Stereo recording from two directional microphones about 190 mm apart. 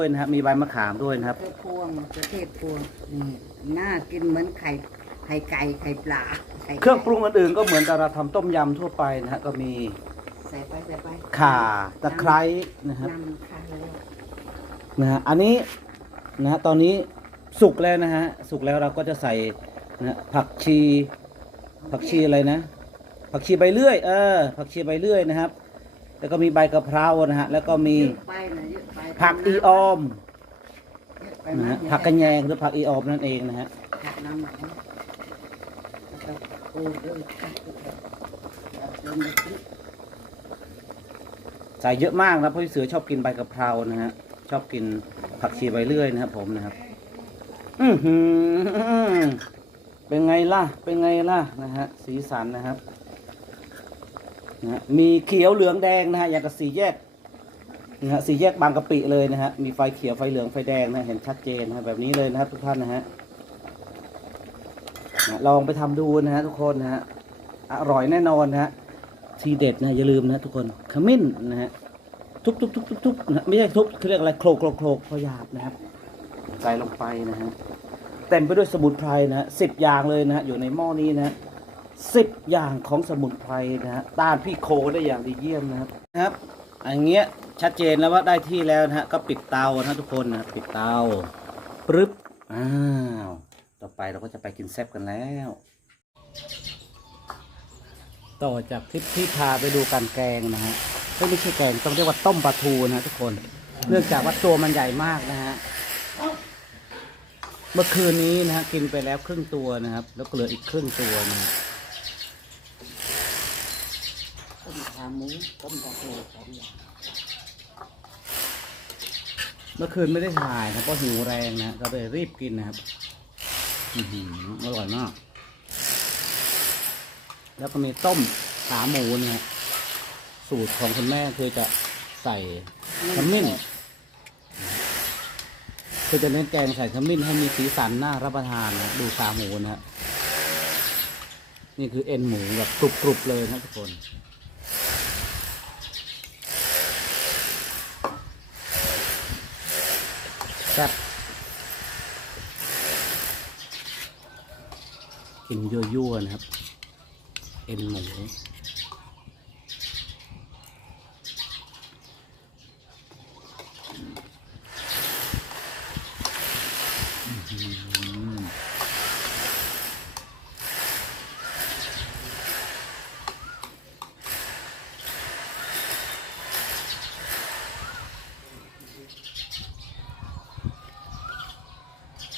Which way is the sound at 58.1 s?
15° right (ahead or behind).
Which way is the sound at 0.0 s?
15° right (ahead or behind).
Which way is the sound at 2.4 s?
55° right (ahead or behind).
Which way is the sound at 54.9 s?
15° right (ahead or behind).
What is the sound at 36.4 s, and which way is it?
Speech, 50° right (ahead or behind).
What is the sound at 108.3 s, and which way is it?
Speech, 20° right (ahead or behind).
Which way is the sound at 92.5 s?
5° left (ahead or behind).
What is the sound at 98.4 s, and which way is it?
Speech, 15° right (ahead or behind).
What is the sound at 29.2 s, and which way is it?
Speech, 10° right (ahead or behind).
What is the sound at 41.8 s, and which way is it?
Speech, 15° right (ahead or behind).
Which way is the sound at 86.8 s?
5° right (ahead or behind).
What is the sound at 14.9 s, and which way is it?
Speech, 20° right (ahead or behind).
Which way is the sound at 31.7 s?
15° right (ahead or behind).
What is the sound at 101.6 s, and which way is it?
Speech, 20° right (ahead or behind).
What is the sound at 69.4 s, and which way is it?
Speech, 25° right (ahead or behind).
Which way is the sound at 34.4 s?
50° right (ahead or behind).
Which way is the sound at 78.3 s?
15° right (ahead or behind).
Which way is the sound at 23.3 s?
20° right (ahead or behind).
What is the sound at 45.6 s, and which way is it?
Speech, 15° right (ahead or behind).